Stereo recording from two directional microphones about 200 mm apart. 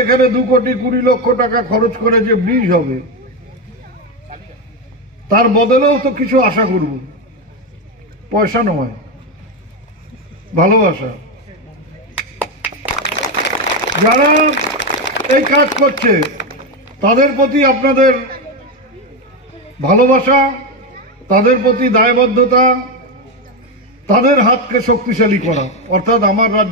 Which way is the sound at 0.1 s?
45° right (ahead or behind).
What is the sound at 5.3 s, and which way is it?
A man's voice, 45° right (ahead or behind).